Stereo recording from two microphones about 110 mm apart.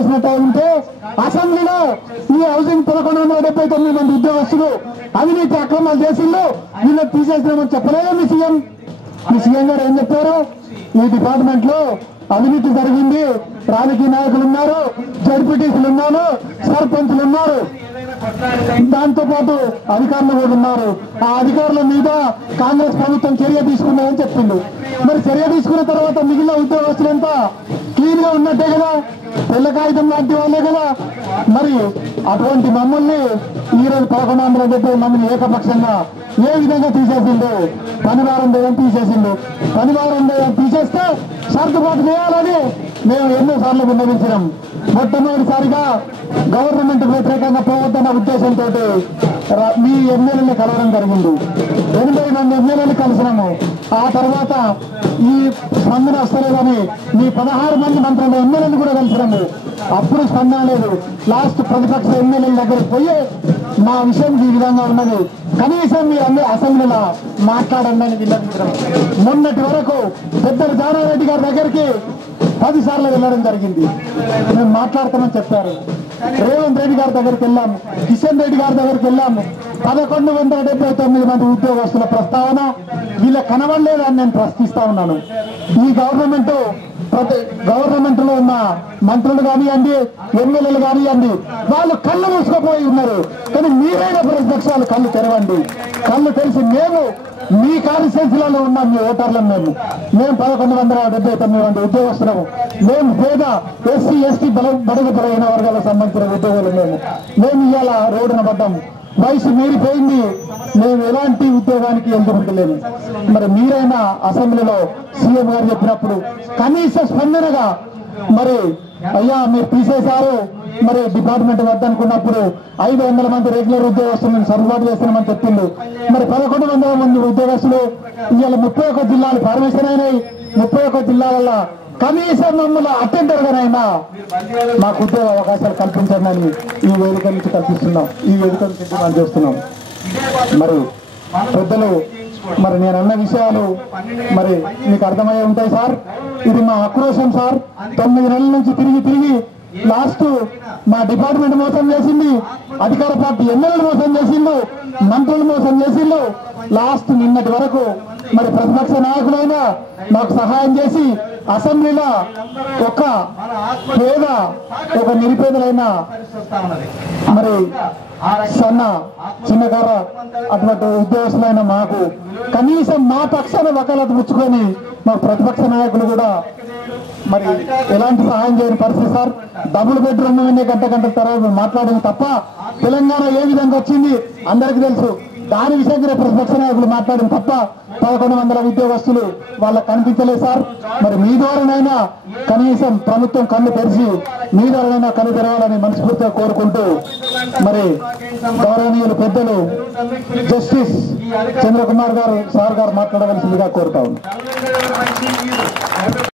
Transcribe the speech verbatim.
ఉంటే అసెంబ్లీలో ఈ హౌసింగ్ పదకొండు వందల డెబ్బై తొమ్మిది మంది ఉద్యోగస్తులు అవినీతి అక్రమాలు చేసిండు, వీళ్ళకి తీసేసినామని చెప్పలేదు మీ సీఎం. మీ సీఎం గారు ఏం చెప్పారు? ఈ డిపార్ట్మెంట్ లో అవినీతి జరిగింది, రాజకీయ నాయకులు ఉన్నారు, జడ్పీటీసీలు ఉన్నారు, సర్పంచులు ఉన్నారు, దాంతో పాటు అధికారులు కూడా ఉన్నారు. ఆ అధికారుల మీద కాంగ్రెస్ ప్రభుత్వం చర్య తీసుకున్నాయని చెప్పిండు. మరి చర్య తీసుకున్న తర్వాత మిగిలిన ఉద్యోగస్తులంతా క్లీన్ గా ఉన్నట్టే కదా, తెల్ల కాగితం లాంటి వాళ్ళే కదా. మరి అటువంటి మమ్మల్ని ఈ రోజు పదకొండు వందల డెబ్బై మందిని ఏకపక్షంగా ఏ విధంగా తీసేసిండు? పనివారం దేవం తీసేసిండు. పనివారం దేవం తీసేస్తే సర్దుబాటు చేయాలని మేము ఎన్నో సార్లు విన్నవించినాం. మొట్టమొదటిసారిగా గవర్నమెంట్ వ్యతిరేకంగా పోవద్దన్న ఉద్దేశంతో మీ ఎమ్మెల్యేలు కలవడం జరిగింది. ఎనభై మంది ఎమ్మెల్యేలు కలిసినాము. ఆ తర్వాత ఈ స్పందన వస్తలేదని మీ పదహారు మంది మంత్రుల ఎమ్మెల్యేలు కూడా కలిసినాము. అప్పుడు స్పందన లేదు. లాస్ట్ ప్రతిపక్ష ఎమ్మెల్యేల దగ్గరికి పోయి మా విషయం ఈ విధంగా ఉన్నది, కనీసం మీ అన్ని అసెంబ్లీలో మాట్లాడండి అని విన్నవించడం. మొన్నటి వరకు పెద్దలు జానారెడ్డి గారి దగ్గరికి పది సార్లు వెళ్ళడం జరిగింది. మేము మాట్లాడతామని చెప్పారు. రేవంత్ రెడ్డి గారి దగ్గరికి వెళ్ళాము, కిషన్ రెడ్డి గారి దగ్గరికి వెళ్ళాము. పదకొండు వందల డెబ్బై తొమ్మిది మంది ఉద్యోగస్తుల ప్రస్తావన వీళ్ళ కనబడలేదని నేను ప్రశ్నిస్తా ఉన్నాను. ఈ గవర్నమెంట్ ప్రతి గవర్నమెంట్ లో ఉన్న మంత్రులు కానివ్వండి, ఎమ్మెల్యేలు కానివ్వండి, వాళ్ళు కళ్ళు మూసుకుపోయి ఉన్నారు. కానీ మీరైన ప్రతిపక్షాలు కళ్ళు తెరవండి. కళ్ళు తెలిసి మేము మీ కాన్స్టిట్యూన్సీలలో ఉన్నాం, మీ ఓటర్లను మేము మేము పదకొండు వందల డెబ్బై తొమ్మిది మంది ఉద్యోగస్తున్నాము. మేము పేద ఎస్సీ ఎస్టీ బల బడుగు బలైన వర్గాలకు సంబంధించిన ఉద్యోగులు మేము మేము ఇవాళ రోడ్డున పడ్డాము. వయసు మీరిపోయింది, మేము ఎలాంటి ఉద్యోగానికి ఎదుర్కొలేము. మరి మీరైనా అసెంబ్లీలో సీఎం గారు చెప్పినప్పుడు కనీస స్పందనగా మరి అయ్యా మీరు తీసేశారు, మరి డిపార్ట్మెంట్ వద్దనుకున్నప్పుడు ఐదు వందల మంది రెగ్యులర్ ఉద్యోగస్తులను సర్దుబాటు చేస్తున్నామని చెప్పిండు. మరి పదకొండు వందల మంది ఉద్యోగస్తులు ఇవాళ ముప్పై ఒక్క జిల్లాలు ఫార్మేషన్ అయినాయి. ముప్పై ఒక్క జిల్లాల కనీసం మమ్మల్ని అటెండర్గానైనా మాకు ఉద్యోగ అవకాశాలు కల్పించండి ఈ వేదిక నుంచి కల్పిస్తున్నాం, ఈ వేదిక నుంచి డిమాండ్ చేస్తున్నాం. మరి పెద్దలు మరి నేను అన్న విషయాలు మరి మీకు అర్థమయ్యే ఉంటాయి సార్. ఇది మా ఆక్రోశం సార్. తొమ్మిది నెలల నుంచి తిరిగి తిరిగి లాస్ట్ మా డిపార్ట్మెంట్ మోసం చేసింది, అధికార పార్టీ ఎమ్మెల్యేలు మోసం చేసిండు, మంత్రులు మోసం చేసిండు. లాస్ట్ నిన్నటి వరకు మరి ప్రతిపక్ష నాయకులైనా మాకు సహాయం చేసి అసెంబ్లీలో ఒక పేద ఒక నిరుపేదలైన మరి సన్న చిన్నకార అటువంటి ఉద్యోగస్తులైన మాకు కనీసం మా పక్షాన వకాలత పుచ్చుకొని మా ప్రతిపక్ష నాయకులు కూడా మరి ఎలాంటి సహాయం చేయని పరిస్థితి సార్. డబుల్ బెడ్రూమ్ గంట గంట తర్వాత మాట్లాడేది తప్ప తెలంగాణ ఏ విధంగా వచ్చింది అందరికీ తెలుసు. దాని విషయంగా ప్రతిపక్ష నాయకులు మాట్లాడిన తప్ప పదకొండు వందల ఉద్యోగస్తులు వాళ్ళకి కనిపించలేదు సార్. మరి మీ ద్వారానైనా కనీసం ప్రభుత్వం కళ్ళు తెరిచి మీ ద్వారానైనా కళ్ళు తెరవాలని మనస్ఫూర్తిగా కోరుకుంటూ మరి గౌరవనీయులు పెద్దలు జస్టిస్ చంద్రకుమార్ గారు సార్ గారు మాట్లాడవలసిందిగా కోరుతా ఉన్నాం.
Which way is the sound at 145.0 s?
45° left (ahead or behind).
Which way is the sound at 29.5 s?
45° left (ahead or behind).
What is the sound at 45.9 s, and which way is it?
A man's voice, 50° left (ahead or behind).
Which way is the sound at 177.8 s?
45° left (ahead or behind).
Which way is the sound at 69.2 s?
45° left (ahead or behind).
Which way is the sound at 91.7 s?
50° left (ahead or behind).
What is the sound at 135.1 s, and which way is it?
A man's voice, 50° left (ahead or behind).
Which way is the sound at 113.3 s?
50° left (ahead or behind).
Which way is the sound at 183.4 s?
45° left (ahead or behind).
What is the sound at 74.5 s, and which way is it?
A man's voice, 45° left (ahead or behind).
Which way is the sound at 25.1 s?
45° left (ahead or behind).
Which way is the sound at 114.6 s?
50° left (ahead or behind).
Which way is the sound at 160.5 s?
45° left (ahead or behind).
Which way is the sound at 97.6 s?
45° left (ahead or behind).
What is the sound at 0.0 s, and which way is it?
A man's voice, 45° left (ahead or behind).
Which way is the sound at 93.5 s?
50° left (ahead or behind).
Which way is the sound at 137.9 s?
45° left (ahead or behind).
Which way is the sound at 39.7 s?
50° left (ahead or behind).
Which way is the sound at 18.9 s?
45° left (ahead or behind).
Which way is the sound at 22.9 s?
50° left (ahead or behind).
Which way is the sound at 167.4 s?
45° left (ahead or behind).